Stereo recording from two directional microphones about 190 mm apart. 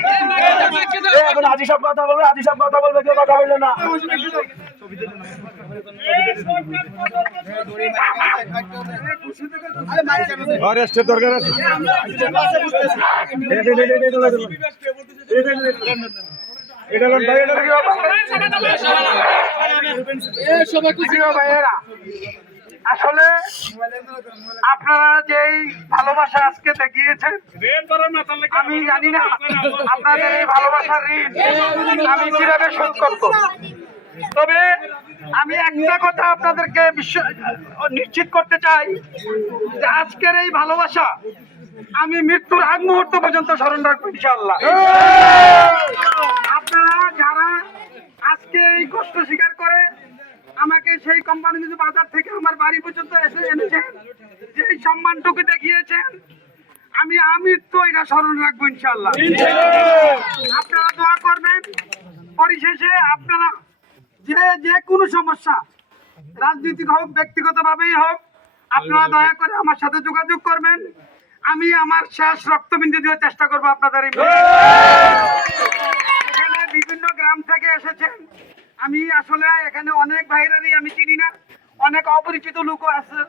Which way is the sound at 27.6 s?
15° left (ahead or behind).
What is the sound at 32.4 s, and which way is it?
Speech, 5° right (ahead or behind).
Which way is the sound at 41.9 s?
10° left (ahead or behind).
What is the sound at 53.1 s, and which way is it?
Speech, 25° left (ahead or behind).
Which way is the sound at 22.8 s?
20° right (ahead or behind).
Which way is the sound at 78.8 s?
5° left (ahead or behind).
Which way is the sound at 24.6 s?
15° right (ahead or behind).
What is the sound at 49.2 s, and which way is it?
A man's voice, 10° left (ahead or behind).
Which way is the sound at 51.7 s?
15° left (ahead or behind).